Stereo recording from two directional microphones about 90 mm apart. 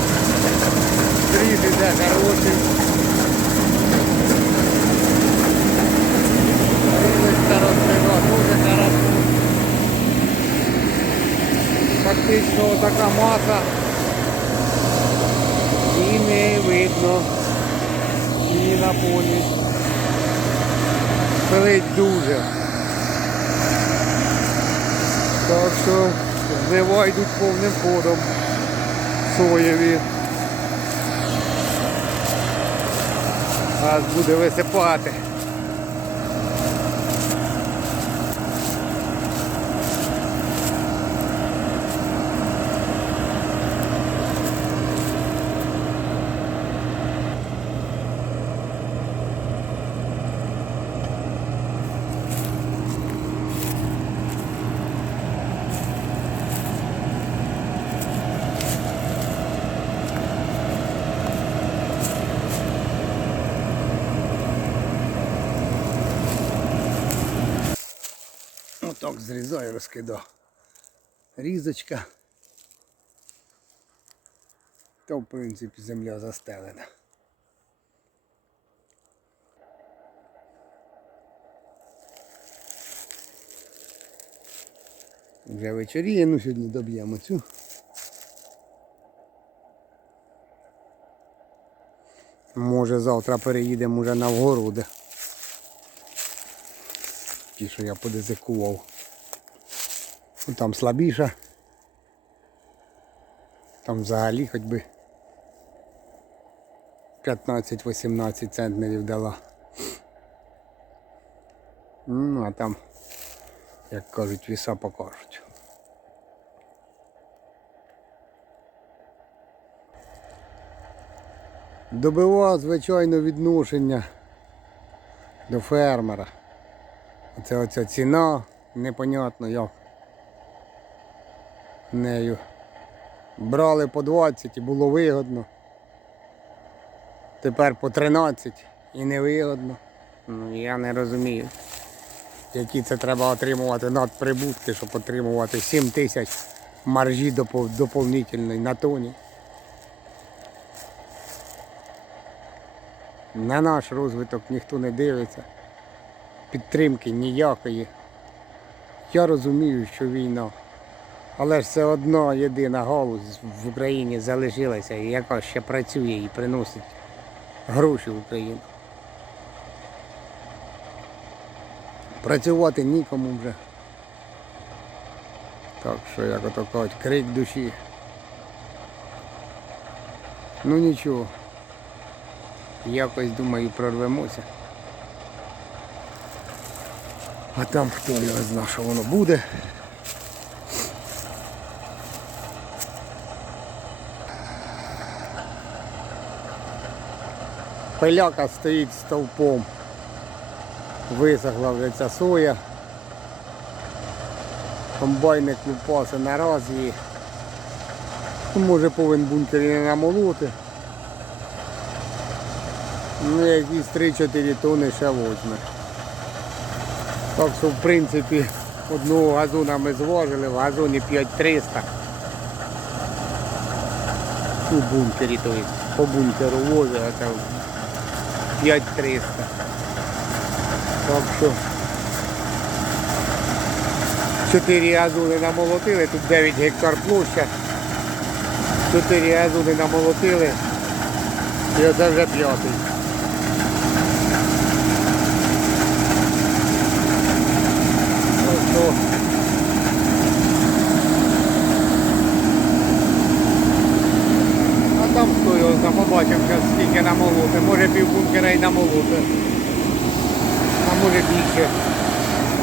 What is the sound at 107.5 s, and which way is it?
Speech, 40° right (ahead or behind).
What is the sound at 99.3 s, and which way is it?
Walk, 20° right (ahead or behind).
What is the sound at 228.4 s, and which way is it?
Speech, 10° right (ahead or behind).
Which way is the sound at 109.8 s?
30° right (ahead or behind).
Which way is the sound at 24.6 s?
Centre (ahead or behind).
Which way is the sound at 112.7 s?
25° right (ahead or behind).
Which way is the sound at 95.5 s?
15° right (ahead or behind).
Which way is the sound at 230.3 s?
10° right (ahead or behind).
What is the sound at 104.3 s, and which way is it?
Speech, 20° right (ahead or behind).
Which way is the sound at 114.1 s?
5° right (ahead or behind).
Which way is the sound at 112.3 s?
15° right (ahead or behind).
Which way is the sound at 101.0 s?
20° right (ahead or behind).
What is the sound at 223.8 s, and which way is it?
Speech, 20° right (ahead or behind).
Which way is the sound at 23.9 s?
Centre (ahead or behind).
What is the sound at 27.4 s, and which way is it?
Speech, 10° left (ahead or behind).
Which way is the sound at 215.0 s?
25° right (ahead or behind).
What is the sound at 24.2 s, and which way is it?
Vehicle, 10° right (ahead or behind).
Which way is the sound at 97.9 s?
25° right (ahead or behind).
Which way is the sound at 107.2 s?
30° right (ahead or behind).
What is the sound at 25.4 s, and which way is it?
Speech, 15° left (ahead or behind).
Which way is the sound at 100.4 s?
40° right (ahead or behind).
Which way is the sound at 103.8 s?
45° right (ahead or behind).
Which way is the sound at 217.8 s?
10° right (ahead or behind).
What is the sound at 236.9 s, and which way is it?
Vehicle, 10° right (ahead or behind).